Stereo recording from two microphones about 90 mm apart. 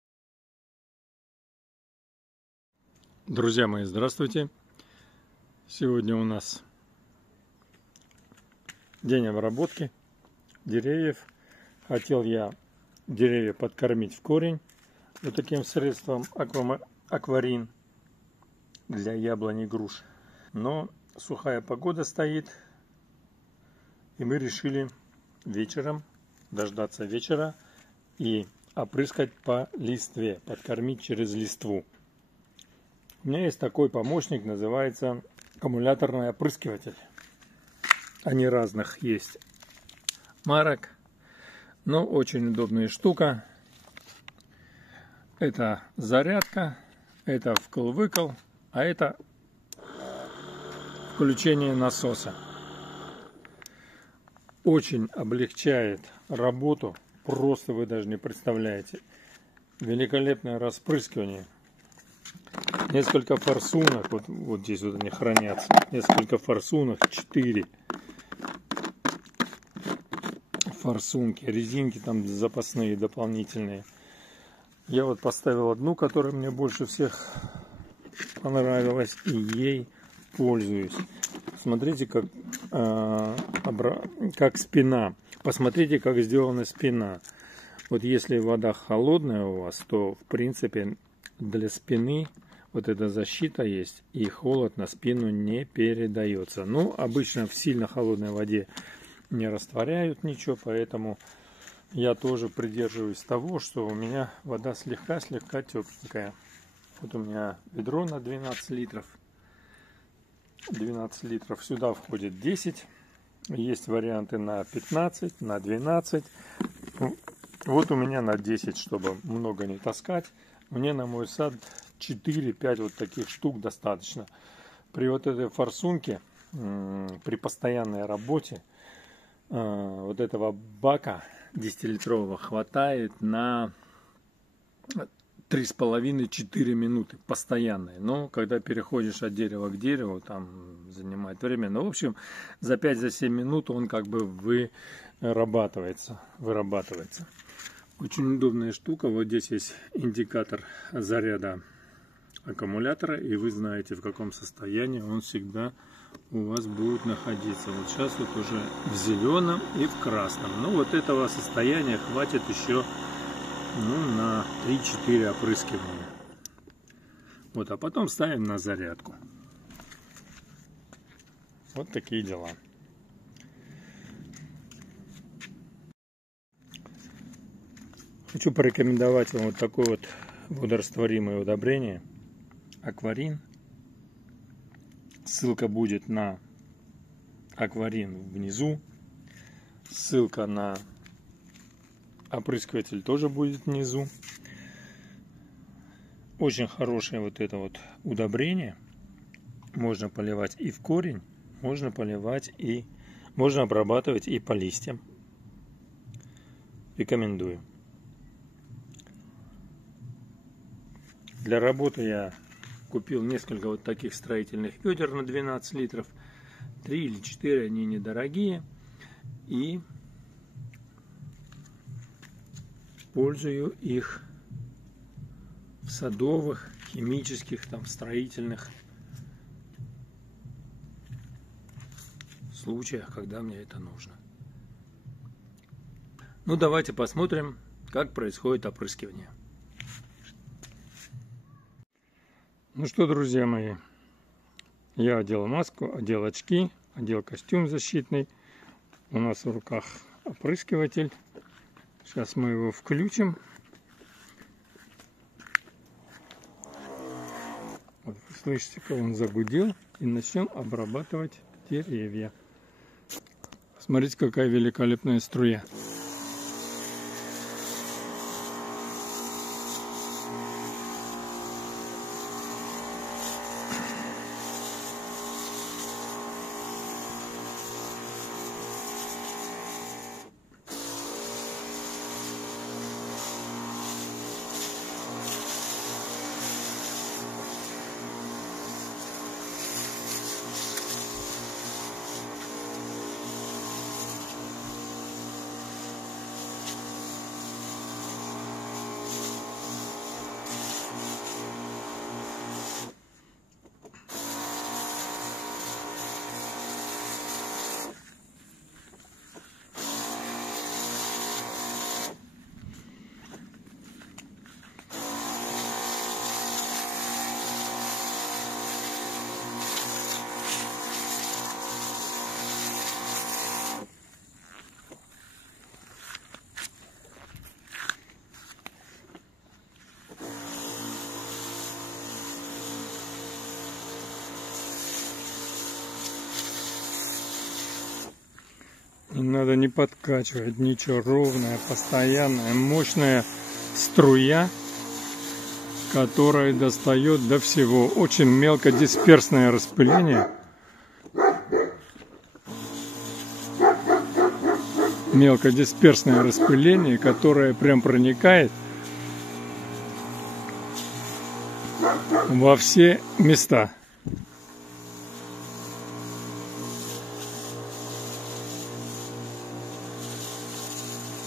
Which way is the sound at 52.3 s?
20° right (ahead or behind).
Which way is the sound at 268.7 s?
25° left (ahead or behind).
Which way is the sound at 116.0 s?
Centre (ahead or behind).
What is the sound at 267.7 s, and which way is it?
Vehicle, centre (ahead or behind).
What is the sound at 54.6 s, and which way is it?
Speech, 15° right (ahead or behind).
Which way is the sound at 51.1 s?
5° right (ahead or behind).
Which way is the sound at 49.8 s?
Centre (ahead or behind).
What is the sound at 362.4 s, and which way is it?
Speech, centre (ahead or behind).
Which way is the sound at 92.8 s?
15° right (ahead or behind).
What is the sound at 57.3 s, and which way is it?
Speech, 25° right (ahead or behind).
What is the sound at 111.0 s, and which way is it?
Speech, 5° right (ahead or behind).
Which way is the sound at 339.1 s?
20° left (ahead or behind).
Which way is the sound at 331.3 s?
Centre (ahead or behind).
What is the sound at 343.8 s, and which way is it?
Speech, 10° left (ahead or behind).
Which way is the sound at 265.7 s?
30° left (ahead or behind).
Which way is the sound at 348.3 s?
5° left (ahead or behind).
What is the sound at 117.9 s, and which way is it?
Speech, 5° right (ahead or behind).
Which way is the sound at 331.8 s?
30° left (ahead or behind).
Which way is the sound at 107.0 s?
15° right (ahead or behind).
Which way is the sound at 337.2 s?
Centre (ahead or behind).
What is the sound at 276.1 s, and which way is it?
Vehicle, 20° left (ahead or behind).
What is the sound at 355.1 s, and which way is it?
Speech, 5° left (ahead or behind).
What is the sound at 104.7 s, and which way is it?
Speech, 5° right (ahead or behind).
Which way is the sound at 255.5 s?
25° right (ahead or behind).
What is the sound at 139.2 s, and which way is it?
Speech, 10° right (ahead or behind).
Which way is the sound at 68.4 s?
40° right (ahead or behind).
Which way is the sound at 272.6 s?
15° left (ahead or behind).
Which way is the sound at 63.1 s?
5° right (ahead or behind).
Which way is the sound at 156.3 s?
10° right (ahead or behind).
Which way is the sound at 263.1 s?
10° right (ahead or behind).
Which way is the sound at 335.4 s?
Centre (ahead or behind).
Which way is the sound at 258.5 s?
5° left (ahead or behind).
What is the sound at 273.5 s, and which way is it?
Vehicle, 35° left (ahead or behind).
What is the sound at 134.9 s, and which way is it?
Speech, 5° right (ahead or behind).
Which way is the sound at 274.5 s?
5° left (ahead or behind).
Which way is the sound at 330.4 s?
25° left (ahead or behind).